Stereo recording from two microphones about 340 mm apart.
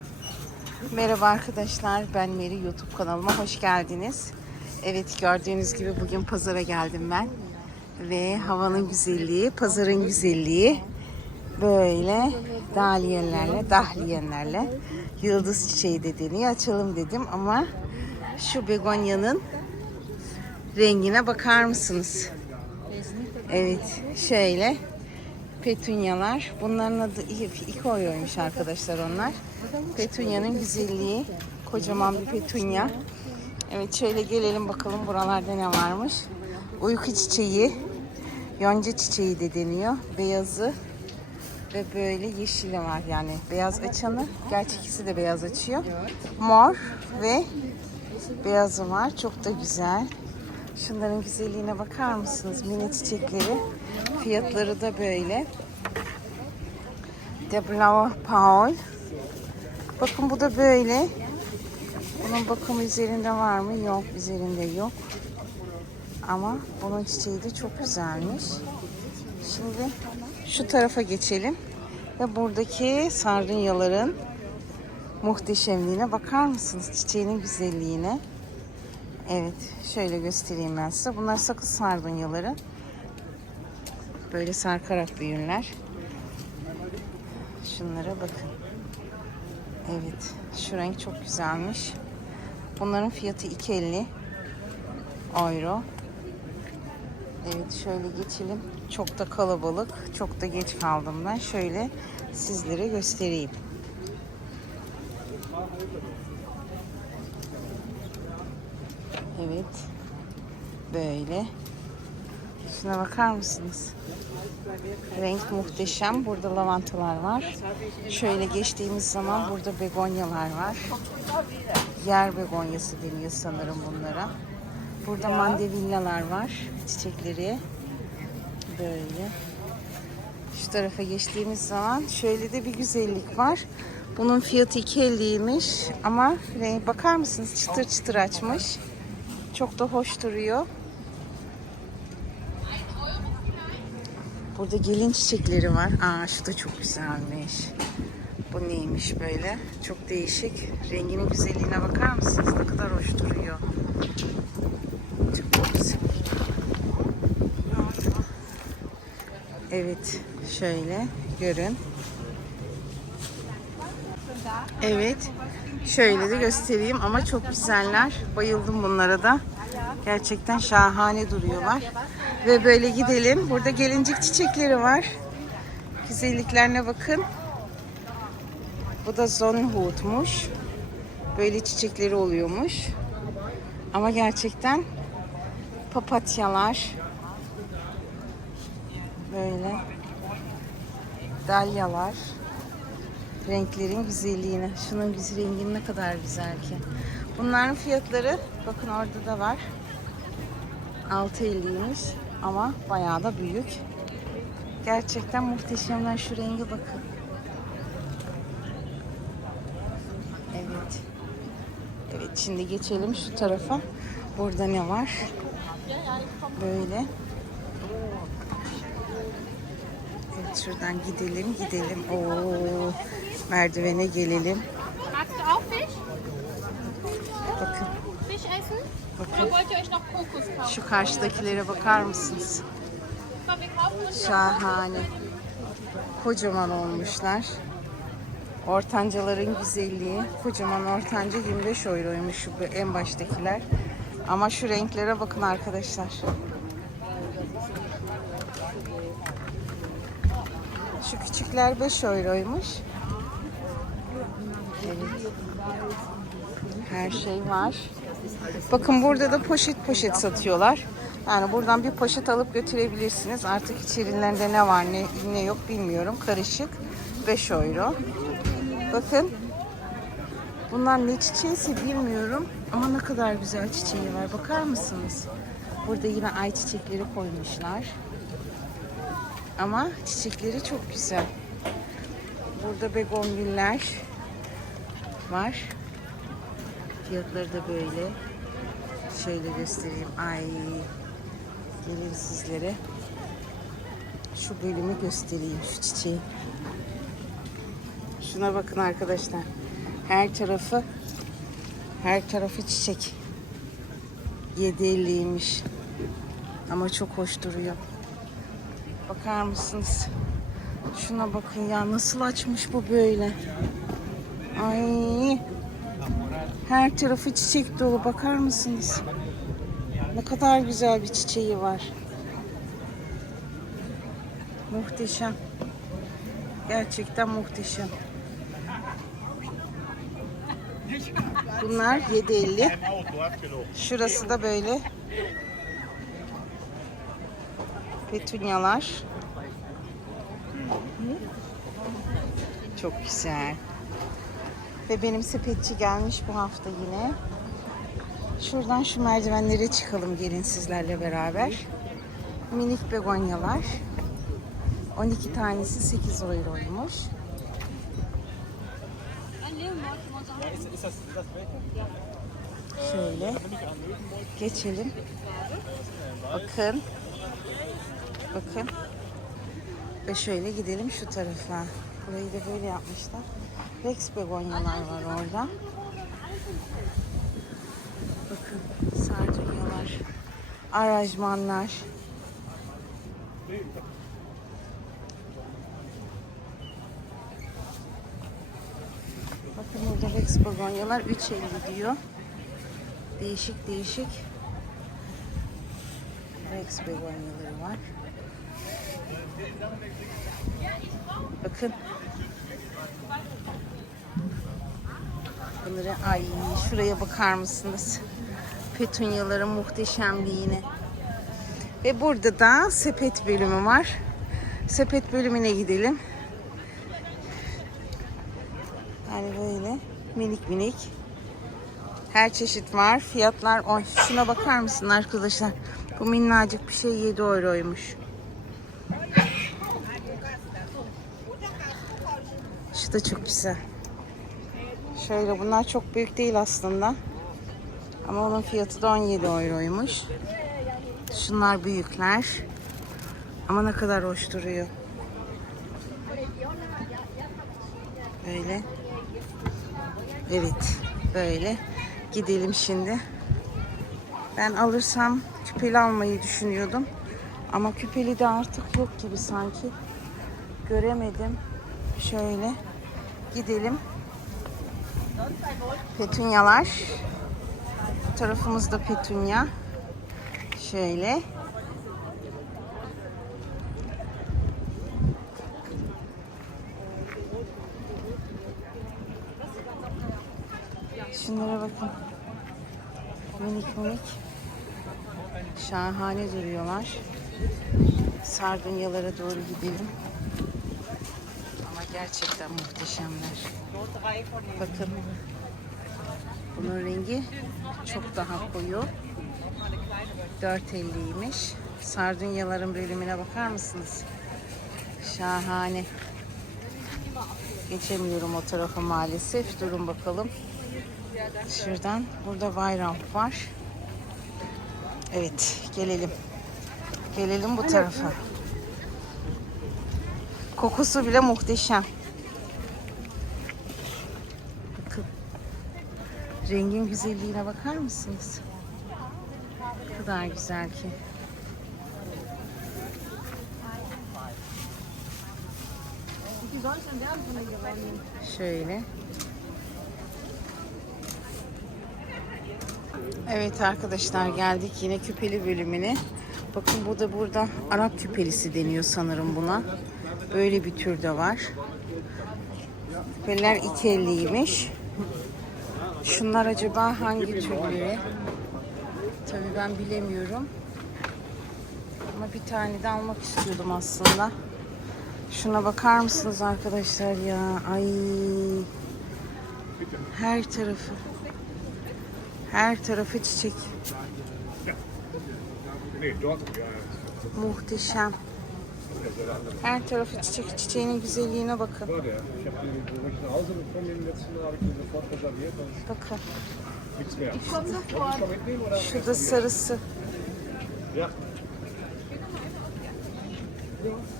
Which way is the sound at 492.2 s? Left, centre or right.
Centre.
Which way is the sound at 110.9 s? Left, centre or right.
Centre.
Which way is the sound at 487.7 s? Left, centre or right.
Left.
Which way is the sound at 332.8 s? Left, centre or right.
Left.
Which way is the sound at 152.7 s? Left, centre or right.
Centre.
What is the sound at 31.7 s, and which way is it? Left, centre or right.
A woman's voice, centre.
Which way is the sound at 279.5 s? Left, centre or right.
Centre.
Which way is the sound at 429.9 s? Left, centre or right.
Left.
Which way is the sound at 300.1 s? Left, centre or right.
Centre.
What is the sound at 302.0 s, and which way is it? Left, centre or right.
Speech, centre.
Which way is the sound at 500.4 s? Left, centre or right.
Centre.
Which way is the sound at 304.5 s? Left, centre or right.
Centre.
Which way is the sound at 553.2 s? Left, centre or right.
Centre.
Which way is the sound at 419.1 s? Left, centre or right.
Centre.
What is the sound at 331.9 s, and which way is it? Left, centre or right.
Speech, left.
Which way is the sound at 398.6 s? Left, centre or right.
Left.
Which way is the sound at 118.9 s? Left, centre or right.
Centre.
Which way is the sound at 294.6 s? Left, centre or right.
Centre.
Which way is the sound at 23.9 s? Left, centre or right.
Centre.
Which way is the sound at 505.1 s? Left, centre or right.
Centre.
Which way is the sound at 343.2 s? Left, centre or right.
Centre.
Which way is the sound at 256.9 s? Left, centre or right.
Centre.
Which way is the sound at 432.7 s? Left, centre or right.
Centre.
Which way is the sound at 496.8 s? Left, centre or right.
Centre.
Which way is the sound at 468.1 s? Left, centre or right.
Centre.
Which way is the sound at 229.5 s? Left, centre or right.
Centre.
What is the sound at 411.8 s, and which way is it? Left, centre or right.
A woman's voice, centre.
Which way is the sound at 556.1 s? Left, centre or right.
Centre.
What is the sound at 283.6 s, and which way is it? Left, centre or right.
Speech, centre.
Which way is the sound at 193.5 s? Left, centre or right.
Centre.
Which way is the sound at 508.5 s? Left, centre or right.
Centre.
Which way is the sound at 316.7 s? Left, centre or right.
Centre.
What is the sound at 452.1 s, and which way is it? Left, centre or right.
Speech, centre.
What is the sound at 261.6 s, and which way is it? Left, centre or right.
Speech, centre.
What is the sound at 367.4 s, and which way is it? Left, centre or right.
Speech, centre.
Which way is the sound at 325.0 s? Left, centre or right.
Centre.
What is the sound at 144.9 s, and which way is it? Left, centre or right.
Speech, centre.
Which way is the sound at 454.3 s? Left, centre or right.
Centre.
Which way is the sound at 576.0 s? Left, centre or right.
Left.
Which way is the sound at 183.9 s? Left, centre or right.
Centre.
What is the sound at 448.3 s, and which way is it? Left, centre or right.
Speech, centre.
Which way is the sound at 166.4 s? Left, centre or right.
Centre.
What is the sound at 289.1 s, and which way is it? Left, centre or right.
A woman's voice, centre.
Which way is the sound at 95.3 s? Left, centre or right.
Centre.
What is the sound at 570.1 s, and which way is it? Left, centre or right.
Speech, centre.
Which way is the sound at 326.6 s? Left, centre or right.
Centre.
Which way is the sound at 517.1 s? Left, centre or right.
Centre.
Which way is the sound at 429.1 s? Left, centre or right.
Left.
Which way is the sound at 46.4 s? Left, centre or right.
Centre.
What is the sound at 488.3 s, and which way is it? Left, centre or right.
Speech, centre.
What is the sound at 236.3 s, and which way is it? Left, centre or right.
Speech, centre.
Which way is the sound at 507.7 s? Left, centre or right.
Left.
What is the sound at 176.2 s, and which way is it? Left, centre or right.
A woman's voice, centre.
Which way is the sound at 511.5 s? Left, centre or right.
Centre.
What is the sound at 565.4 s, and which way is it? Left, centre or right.
Speech, centre.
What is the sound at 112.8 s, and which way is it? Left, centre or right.
Speech, centre.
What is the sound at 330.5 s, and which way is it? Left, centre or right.
Hubbub, left.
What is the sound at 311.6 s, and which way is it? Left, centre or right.
Speech, centre.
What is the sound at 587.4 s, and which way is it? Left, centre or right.
Speech, centre.